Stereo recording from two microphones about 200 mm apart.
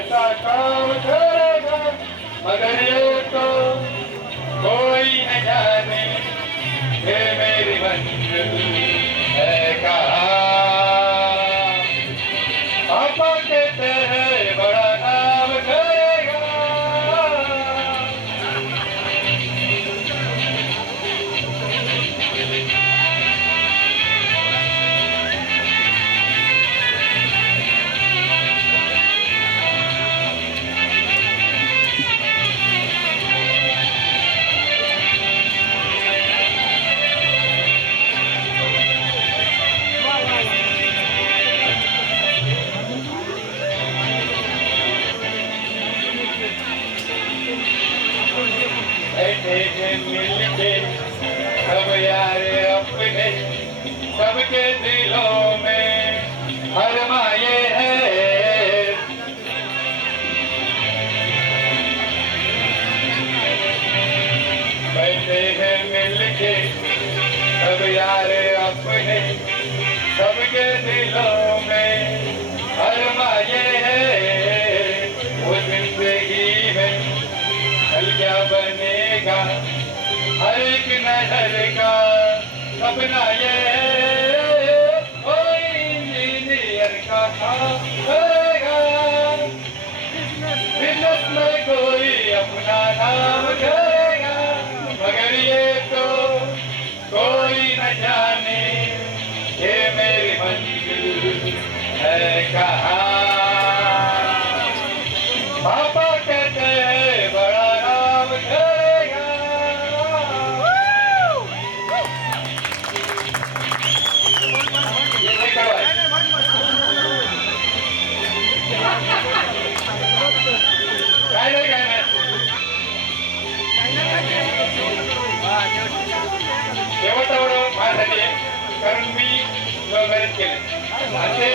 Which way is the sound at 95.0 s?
5° left (ahead or behind).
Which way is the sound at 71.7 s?
5° left (ahead or behind).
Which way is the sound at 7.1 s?
5° left (ahead or behind).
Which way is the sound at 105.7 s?
5° left (ahead or behind).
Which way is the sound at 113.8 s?
5° left (ahead or behind).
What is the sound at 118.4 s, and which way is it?
Music, 5° left (ahead or behind).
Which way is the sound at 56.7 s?
5° left (ahead or behind).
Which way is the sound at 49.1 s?
5° left (ahead or behind).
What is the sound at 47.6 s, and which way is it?
Music, 5° left (ahead or behind).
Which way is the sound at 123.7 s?
5° left (ahead or behind).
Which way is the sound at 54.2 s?
5° left (ahead or behind).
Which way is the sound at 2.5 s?
10° left (ahead or behind).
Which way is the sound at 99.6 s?
5° left (ahead or behind).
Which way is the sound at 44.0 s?
5° left (ahead or behind).